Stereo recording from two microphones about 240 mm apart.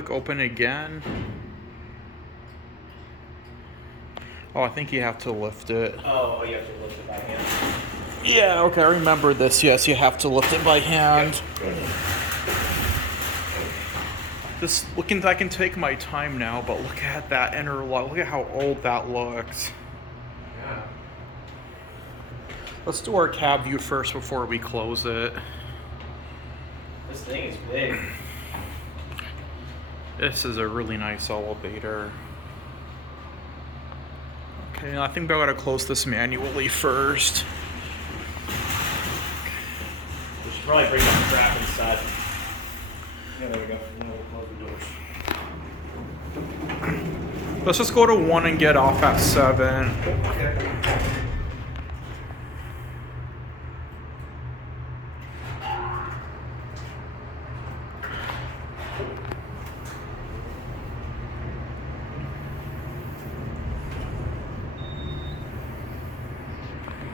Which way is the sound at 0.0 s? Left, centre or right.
Centre.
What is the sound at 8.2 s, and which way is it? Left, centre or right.
Speech, right.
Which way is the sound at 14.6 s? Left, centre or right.
Centre.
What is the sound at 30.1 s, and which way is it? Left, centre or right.
Speech, centre.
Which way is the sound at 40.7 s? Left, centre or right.
Left.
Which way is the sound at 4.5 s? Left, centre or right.
Centre.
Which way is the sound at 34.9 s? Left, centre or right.
Centre.